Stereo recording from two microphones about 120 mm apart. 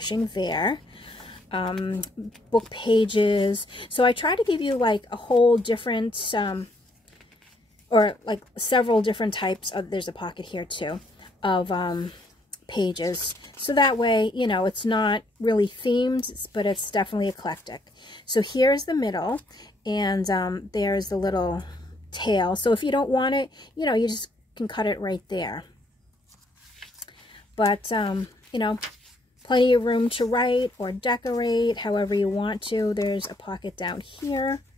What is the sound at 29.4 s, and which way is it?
A woman's voice, 40° left (ahead or behind).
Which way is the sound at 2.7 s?
40° left (ahead or behind).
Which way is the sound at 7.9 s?
40° left (ahead or behind).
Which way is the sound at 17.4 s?
35° left (ahead or behind).